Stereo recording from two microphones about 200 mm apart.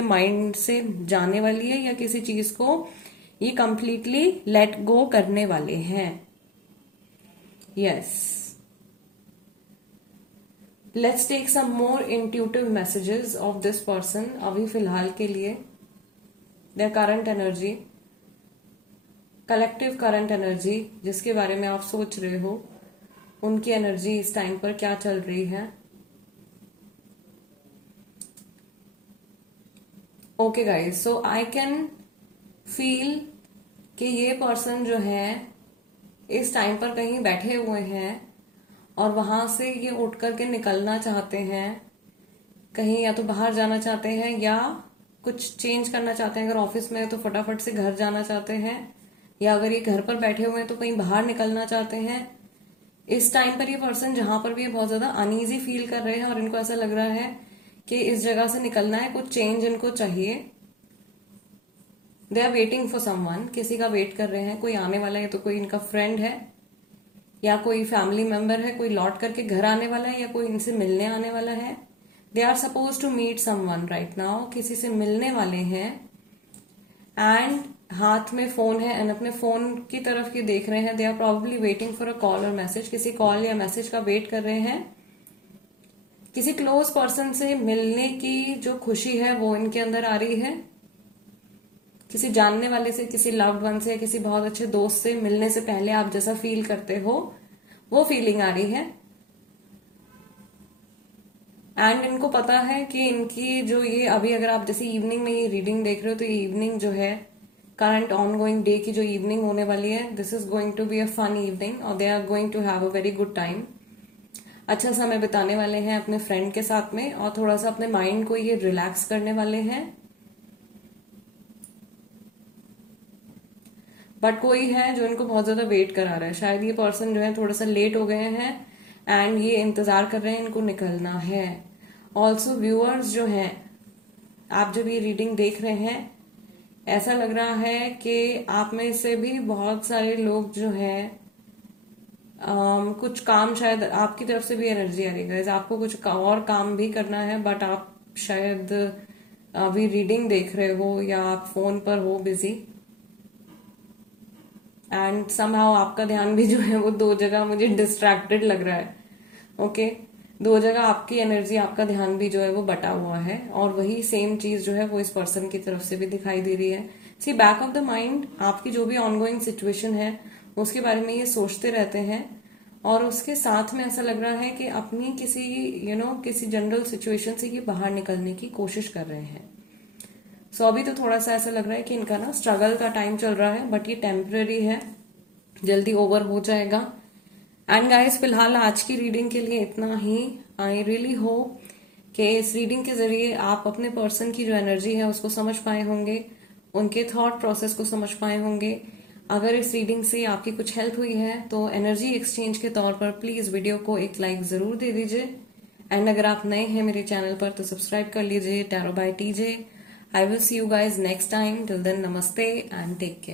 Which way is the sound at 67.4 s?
50° left (ahead or behind).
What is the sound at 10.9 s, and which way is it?
A woman's voice, 50° left (ahead or behind).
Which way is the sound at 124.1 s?
50° left (ahead or behind).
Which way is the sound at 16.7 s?
50° left (ahead or behind).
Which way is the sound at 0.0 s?
50° left (ahead or behind).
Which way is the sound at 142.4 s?
50° left (ahead or behind).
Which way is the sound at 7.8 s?
50° left (ahead or behind).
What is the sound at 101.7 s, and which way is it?
Speech, 55° left (ahead or behind).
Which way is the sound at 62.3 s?
55° left (ahead or behind).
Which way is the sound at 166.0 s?
55° left (ahead or behind).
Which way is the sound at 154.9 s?
55° left (ahead or behind).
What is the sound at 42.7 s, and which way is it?
A woman's voice, 55° left (ahead or behind).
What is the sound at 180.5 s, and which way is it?
A woman's voice, 50° left (ahead or behind).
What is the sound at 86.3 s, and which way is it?
Speech, 55° left (ahead or behind).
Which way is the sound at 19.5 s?
55° left (ahead or behind).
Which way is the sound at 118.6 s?
50° left (ahead or behind).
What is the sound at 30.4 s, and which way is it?
A woman's voice, 55° left (ahead or behind).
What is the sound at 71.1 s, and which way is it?
Speech, 55° left (ahead or behind).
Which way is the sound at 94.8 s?
50° left (ahead or behind).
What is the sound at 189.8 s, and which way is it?
A woman's voice, 50° left (ahead or behind).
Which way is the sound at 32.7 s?
50° left (ahead or behind).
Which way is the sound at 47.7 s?
55° left (ahead or behind).